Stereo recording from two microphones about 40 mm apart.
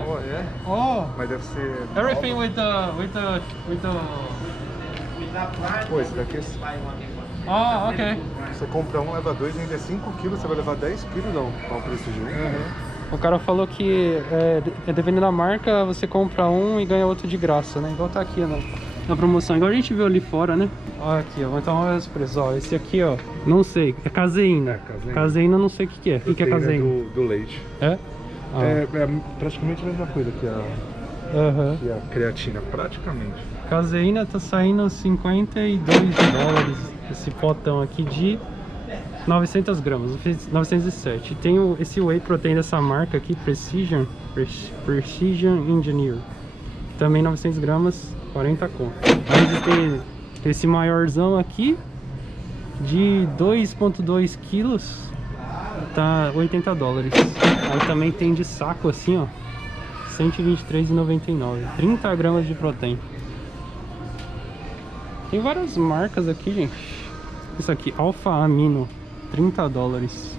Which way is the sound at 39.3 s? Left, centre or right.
Left.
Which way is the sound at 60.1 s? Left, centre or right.
Left.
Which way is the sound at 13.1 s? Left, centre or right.
Centre.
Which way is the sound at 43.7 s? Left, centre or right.
Left.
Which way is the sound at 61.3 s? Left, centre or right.
Left.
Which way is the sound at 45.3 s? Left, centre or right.
Left.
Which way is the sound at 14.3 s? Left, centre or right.
Left.